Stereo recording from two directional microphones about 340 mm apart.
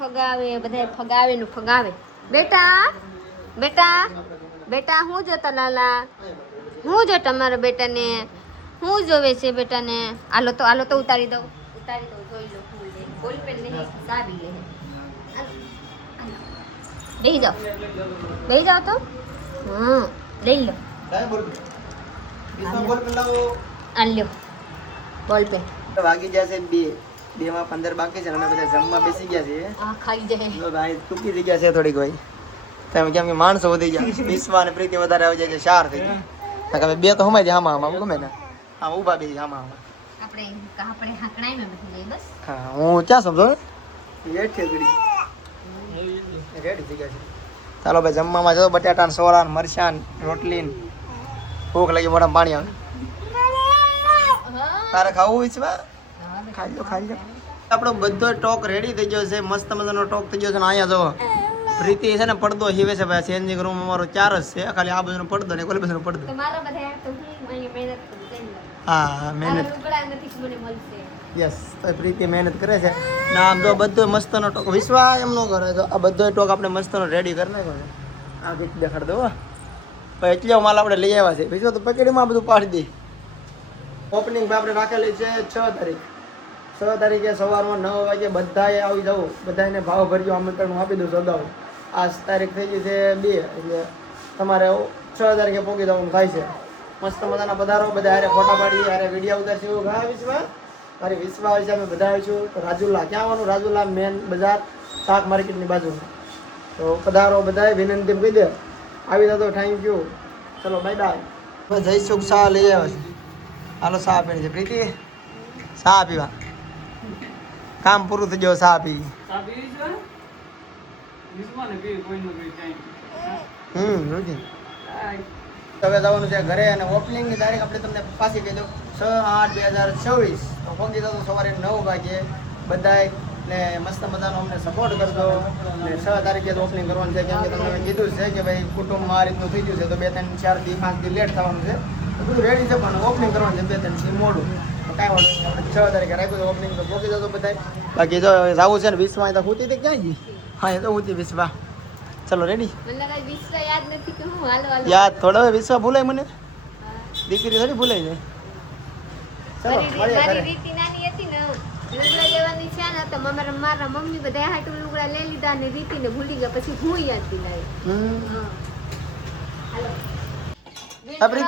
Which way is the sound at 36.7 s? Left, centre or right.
Centre.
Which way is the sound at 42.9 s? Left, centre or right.
Centre.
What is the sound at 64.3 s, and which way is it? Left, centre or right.
Speech, centre.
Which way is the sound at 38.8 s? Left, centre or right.
Centre.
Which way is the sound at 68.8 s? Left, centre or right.
Centre.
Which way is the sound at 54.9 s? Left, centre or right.
Centre.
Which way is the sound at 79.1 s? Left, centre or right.
Centre.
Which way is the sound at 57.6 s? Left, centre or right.
Centre.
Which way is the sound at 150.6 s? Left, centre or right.
Centre.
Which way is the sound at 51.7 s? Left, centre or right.
Centre.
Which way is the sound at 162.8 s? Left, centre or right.
Centre.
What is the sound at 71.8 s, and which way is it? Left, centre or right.
Speech, centre.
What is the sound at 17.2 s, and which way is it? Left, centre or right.
A woman's voice, centre.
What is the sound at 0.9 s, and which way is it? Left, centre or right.
Speech, centre.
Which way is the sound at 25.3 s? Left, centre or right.
Centre.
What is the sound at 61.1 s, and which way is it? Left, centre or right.
Baby cry, centre.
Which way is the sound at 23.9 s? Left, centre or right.
Centre.